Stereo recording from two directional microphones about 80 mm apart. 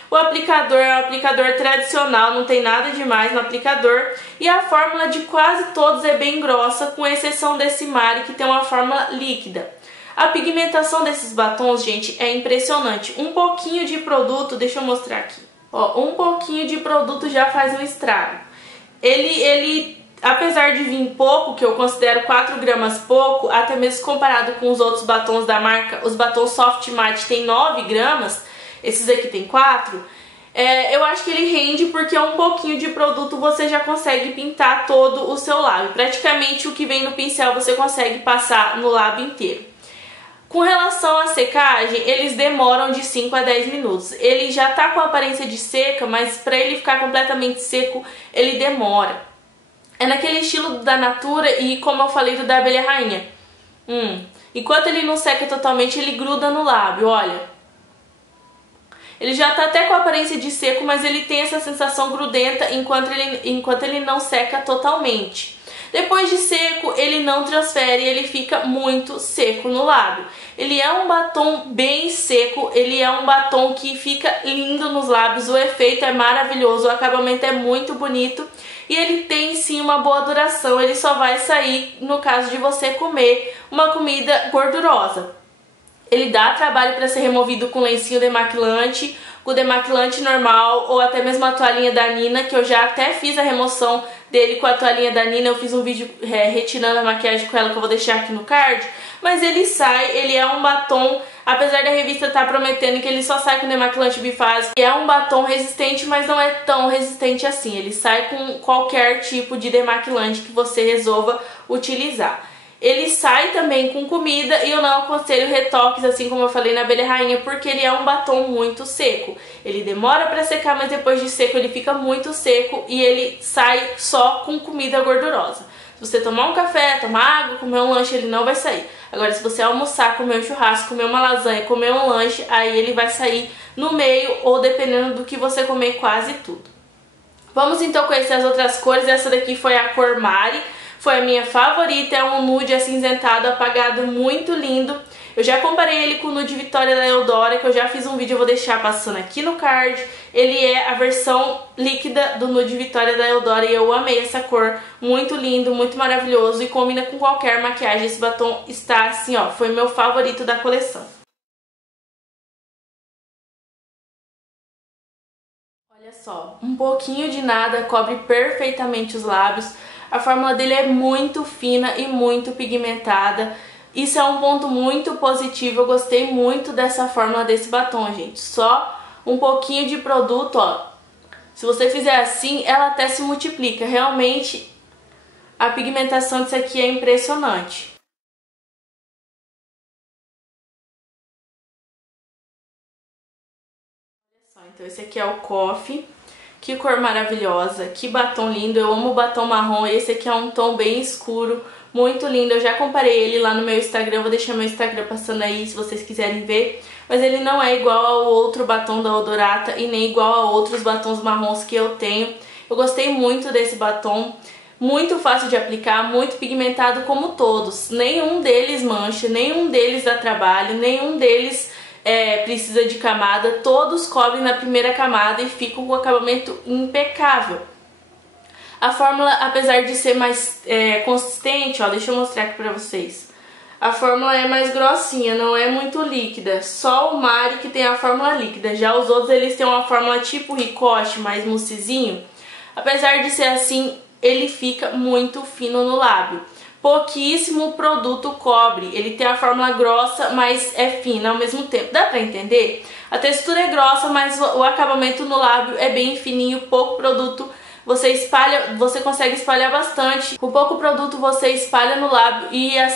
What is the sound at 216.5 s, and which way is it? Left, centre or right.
A woman's voice, centre.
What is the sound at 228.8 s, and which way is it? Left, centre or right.
A woman's voice, centre.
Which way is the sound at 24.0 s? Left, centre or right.
Centre.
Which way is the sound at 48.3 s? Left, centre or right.
Centre.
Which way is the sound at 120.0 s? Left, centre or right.
Centre.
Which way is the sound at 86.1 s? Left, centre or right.
Centre.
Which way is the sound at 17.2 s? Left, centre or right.
Centre.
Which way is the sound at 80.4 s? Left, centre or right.
Centre.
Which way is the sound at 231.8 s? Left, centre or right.
Centre.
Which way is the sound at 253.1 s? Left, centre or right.
Centre.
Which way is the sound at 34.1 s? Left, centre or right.
Centre.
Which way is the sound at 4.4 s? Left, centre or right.
Centre.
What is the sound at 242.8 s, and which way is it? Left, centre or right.
A woman's voice, centre.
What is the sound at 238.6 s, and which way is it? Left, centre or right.
A woman's voice, centre.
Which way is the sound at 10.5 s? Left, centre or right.
Centre.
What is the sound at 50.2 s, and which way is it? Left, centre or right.
A woman's voice, centre.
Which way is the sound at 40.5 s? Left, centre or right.
Centre.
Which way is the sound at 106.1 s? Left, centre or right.
Centre.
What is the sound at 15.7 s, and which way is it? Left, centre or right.
Speech, centre.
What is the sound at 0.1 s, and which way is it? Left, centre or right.
Speech, centre.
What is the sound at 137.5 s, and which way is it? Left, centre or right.
A woman's voice, centre.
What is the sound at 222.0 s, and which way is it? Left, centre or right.
A woman's voice, centre.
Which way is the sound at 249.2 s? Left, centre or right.
Centre.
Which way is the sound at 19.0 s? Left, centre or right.
Centre.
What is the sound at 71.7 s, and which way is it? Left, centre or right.
A woman's voice, centre.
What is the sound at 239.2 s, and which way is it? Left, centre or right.
A woman's voice, centre.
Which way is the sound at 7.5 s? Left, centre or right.
Centre.